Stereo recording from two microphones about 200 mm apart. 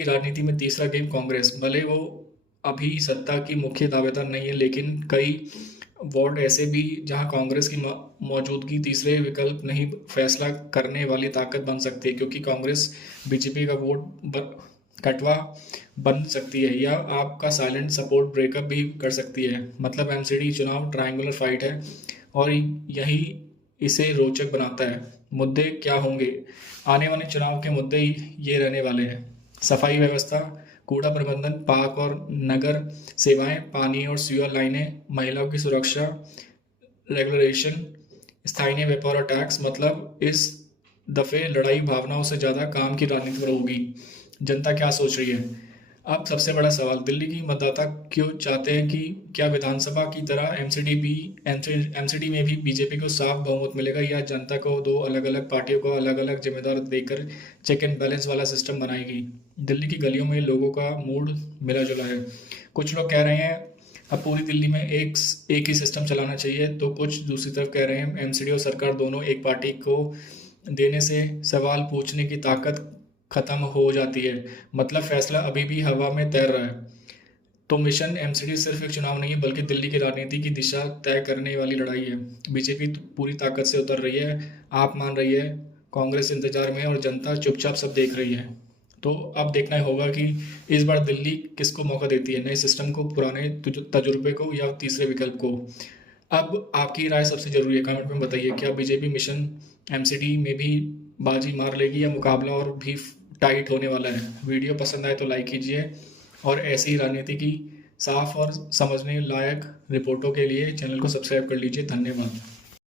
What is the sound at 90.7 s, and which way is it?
A man's voice, 45° left (ahead or behind).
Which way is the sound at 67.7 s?
45° left (ahead or behind).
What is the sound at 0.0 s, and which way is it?
Speech, 45° left (ahead or behind).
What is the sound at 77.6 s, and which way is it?
A man's voice, 45° left (ahead or behind).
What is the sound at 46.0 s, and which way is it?
A man's voice, 45° left (ahead or behind).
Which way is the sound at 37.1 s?
45° left (ahead or behind).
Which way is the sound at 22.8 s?
45° left (ahead or behind).